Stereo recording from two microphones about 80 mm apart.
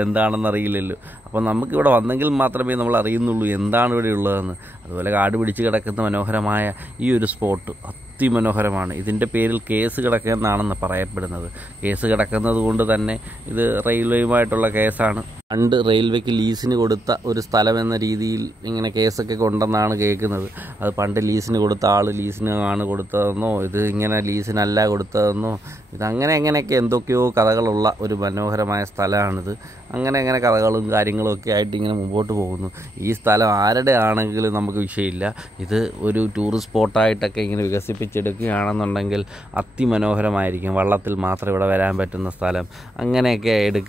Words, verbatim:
എന്താണെന്ന് അറിയില്ലല്ലോ. അപ്പോൾ നമുക്കിവിടെ വന്നെങ്കിൽ മാത്രമേ നമ്മൾ അറിയുന്നുള്ളൂ എന്താണ് ഇവിടെ ഉള്ളതെന്ന്. അതുപോലെ കാട് പിടിച്ച് കിടക്കുന്ന മനോഹരമായ ഈ ഒരു സ്പോട്ട് അതിമനോഹരമാണ്. ഇതിൻ്റെ പേരിൽ കേസ് കിടക്കുന്നതാണെന്ന് പറയപ്പെടുന്നത്. കേസ് കിടക്കുന്നത് കൊണ്ട് തന്നെ ഇത് റെയിൽവേയുമായിട്ടുള്ള കേസാണ്. പണ്ട് റെയിൽവേക്ക് ലീസിന് കൊടുത്ത ഒരു സ്ഥലം എന്ന രീതിയിൽ ഇങ്ങനെ കേസൊക്കെ കൊണ്ടെന്നാണ് കേൾക്കുന്നത്. അത് പണ്ട് ലീസിന് കൊടുത്ത ആൾ ലീസിനാണ് കൊടുത്തതെന്നോ ഇത് ഇങ്ങനെ ലീസിനല്ല കൊടുത്തതെന്നോ ഇതങ്ങനെ അങ്ങനെയൊക്കെ എന്തൊക്കെയോ കഥകളുള്ള ഒരു മനോഹരമായ സ്ഥലമാണിത്. അങ്ങനെ അങ്ങനെ കഥകളും കാര്യങ്ങളും ഒക്കെ ആയിട്ട് ഇങ്ങനെ മുമ്പോട്ട് പോകുന്നു. ഈ സ്ഥലം ആരുടെ ആണെങ്കിലും നമുക്ക് വിഷയമില്ല. ഇത് ഒരു ടൂറിസ്റ്റ് സ്പോട്ടായിട്ടൊക്കെ ഇങ്ങനെ വികസിപ്പിച്ചെടുക്കുകയാണെന്നുണ്ടെങ്കിൽ അതിമനോഹരമായിരിക്കും. വള്ളത്തിൽ മാത്രം ഇവിടെ വരാൻ പറ്റുന്ന സ്ഥലം അങ്ങനെയൊക്കെ എടുക്കുക.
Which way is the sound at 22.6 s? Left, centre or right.
Centre.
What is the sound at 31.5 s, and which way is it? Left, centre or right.
Speech, right.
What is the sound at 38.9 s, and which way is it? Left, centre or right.
Speech, centre.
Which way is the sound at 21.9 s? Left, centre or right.
Right.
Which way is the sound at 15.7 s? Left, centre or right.
Right.